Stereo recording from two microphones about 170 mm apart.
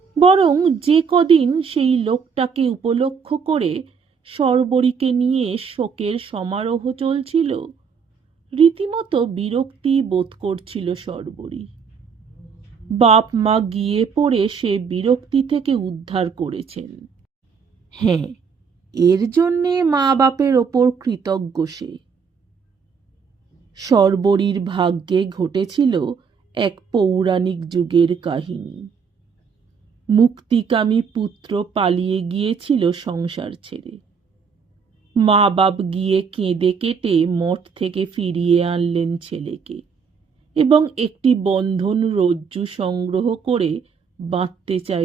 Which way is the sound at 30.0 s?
20° right (ahead or behind).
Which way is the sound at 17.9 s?
25° right (ahead or behind).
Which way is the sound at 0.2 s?
35° right (ahead or behind).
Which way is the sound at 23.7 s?
20° right (ahead or behind).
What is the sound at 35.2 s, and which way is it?
Speech, 30° right (ahead or behind).